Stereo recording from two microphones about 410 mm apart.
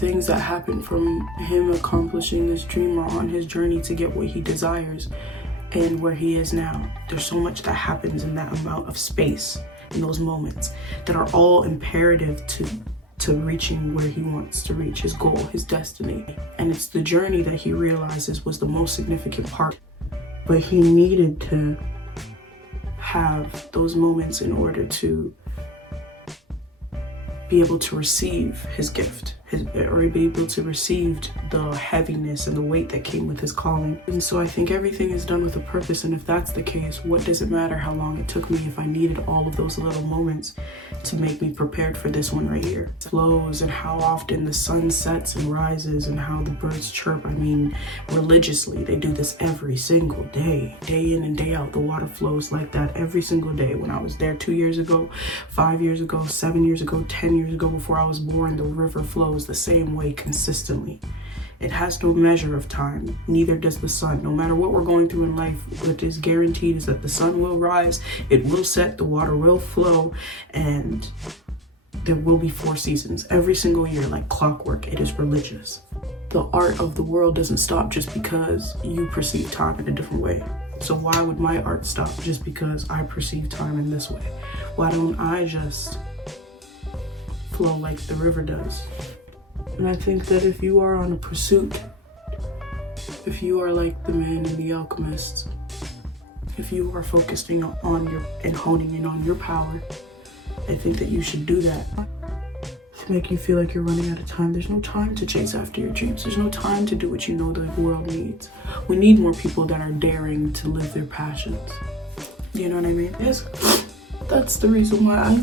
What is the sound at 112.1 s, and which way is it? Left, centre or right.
Music, centre.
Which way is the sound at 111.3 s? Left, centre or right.
Centre.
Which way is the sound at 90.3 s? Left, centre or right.
Centre.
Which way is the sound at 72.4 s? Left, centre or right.
Centre.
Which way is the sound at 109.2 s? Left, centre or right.
Centre.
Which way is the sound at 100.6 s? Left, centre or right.
Centre.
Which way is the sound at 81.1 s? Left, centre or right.
Right.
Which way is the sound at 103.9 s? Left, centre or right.
Centre.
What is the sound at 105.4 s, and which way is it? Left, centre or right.
Speech, centre.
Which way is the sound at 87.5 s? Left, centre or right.
Centre.